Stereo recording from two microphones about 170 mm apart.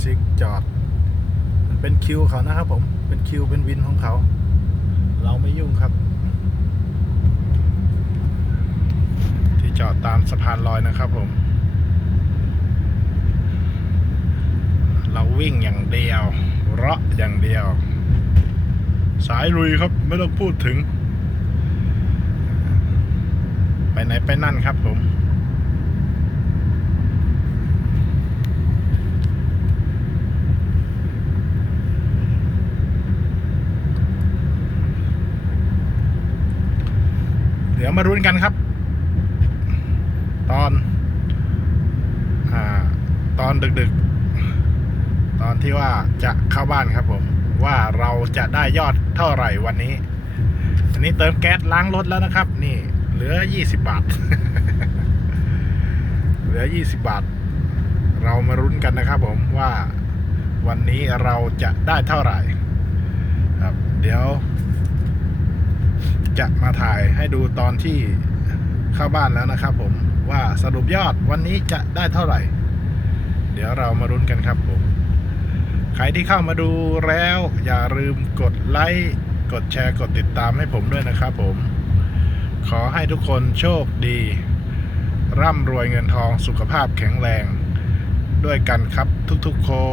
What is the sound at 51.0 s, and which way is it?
Speech, 15° right (ahead or behind).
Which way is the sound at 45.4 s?
15° right (ahead or behind).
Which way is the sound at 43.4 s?
15° right (ahead or behind).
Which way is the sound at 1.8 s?
15° right (ahead or behind).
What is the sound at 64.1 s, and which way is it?
Speech, 10° right (ahead or behind).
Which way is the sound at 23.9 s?
20° right (ahead or behind).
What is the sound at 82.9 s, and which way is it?
Speech, 15° right (ahead or behind).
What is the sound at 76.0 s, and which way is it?
Speech, 15° right (ahead or behind).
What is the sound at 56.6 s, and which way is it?
Speech, 10° right (ahead or behind).